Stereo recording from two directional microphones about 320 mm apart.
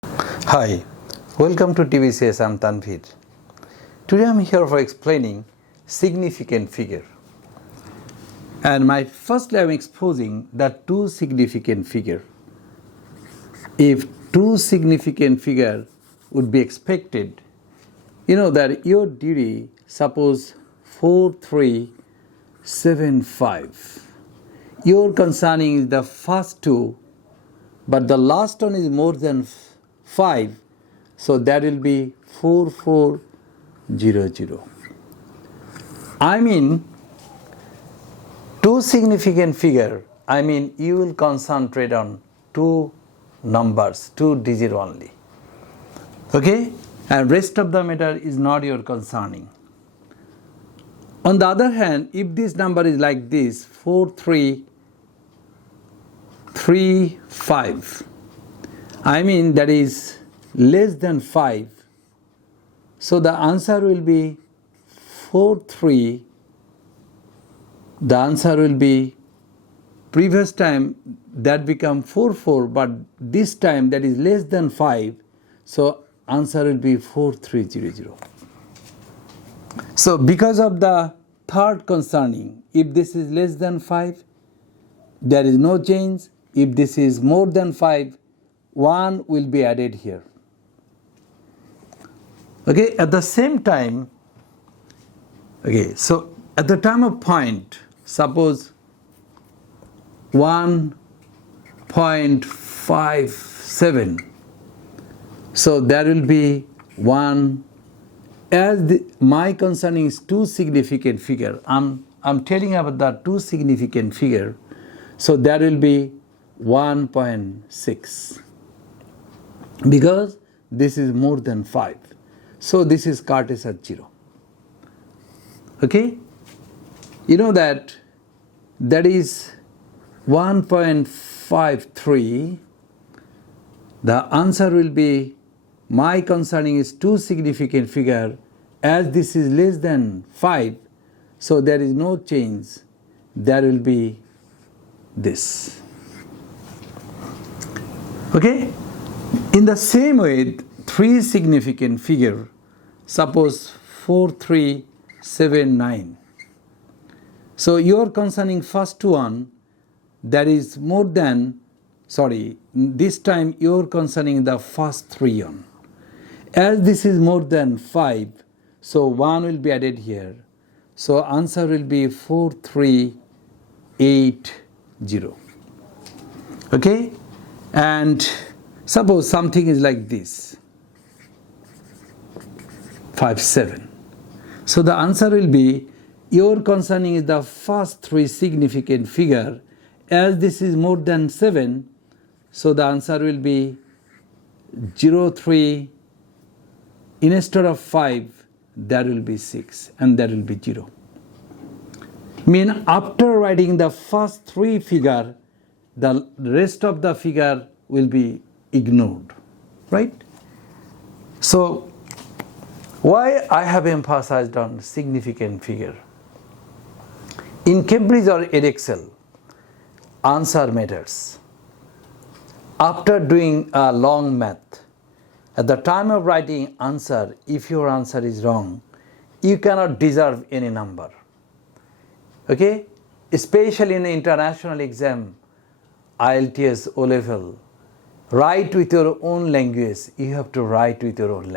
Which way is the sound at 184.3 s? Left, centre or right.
Centre.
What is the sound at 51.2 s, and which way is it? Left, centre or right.
Speech, centre.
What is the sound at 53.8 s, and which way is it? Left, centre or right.
Speech, centre.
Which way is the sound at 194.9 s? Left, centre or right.
Centre.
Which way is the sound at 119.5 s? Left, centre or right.
Centre.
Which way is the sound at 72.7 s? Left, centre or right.
Centre.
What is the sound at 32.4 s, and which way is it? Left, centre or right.
Speech, centre.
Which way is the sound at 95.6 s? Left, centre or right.
Centre.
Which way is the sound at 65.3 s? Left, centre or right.
Centre.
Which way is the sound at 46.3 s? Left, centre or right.
Centre.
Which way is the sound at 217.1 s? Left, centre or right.
Centre.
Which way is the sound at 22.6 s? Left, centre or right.
Centre.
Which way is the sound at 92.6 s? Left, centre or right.
Centre.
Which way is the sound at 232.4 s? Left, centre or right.
Centre.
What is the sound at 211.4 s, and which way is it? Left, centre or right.
Speech, centre.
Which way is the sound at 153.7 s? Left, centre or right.
Centre.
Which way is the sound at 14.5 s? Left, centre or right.
Centre.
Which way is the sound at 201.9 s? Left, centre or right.
Centre.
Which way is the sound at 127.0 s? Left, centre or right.
Centre.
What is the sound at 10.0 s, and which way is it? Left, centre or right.
Speech, centre.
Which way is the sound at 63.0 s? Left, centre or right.
Centre.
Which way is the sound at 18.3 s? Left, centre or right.
Centre.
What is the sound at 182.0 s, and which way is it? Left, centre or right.
Writing, centre.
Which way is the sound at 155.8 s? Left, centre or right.
Centre.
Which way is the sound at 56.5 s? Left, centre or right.
Centre.